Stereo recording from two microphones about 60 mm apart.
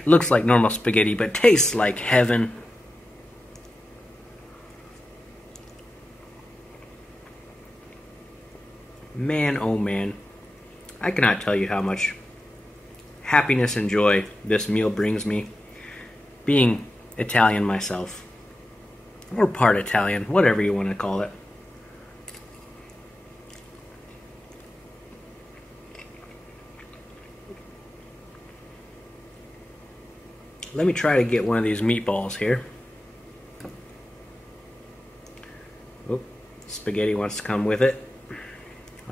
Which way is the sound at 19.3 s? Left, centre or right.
Centre.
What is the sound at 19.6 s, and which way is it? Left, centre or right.
Speech, centre.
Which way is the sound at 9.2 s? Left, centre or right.
Centre.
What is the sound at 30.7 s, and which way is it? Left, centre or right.
Speech, centre.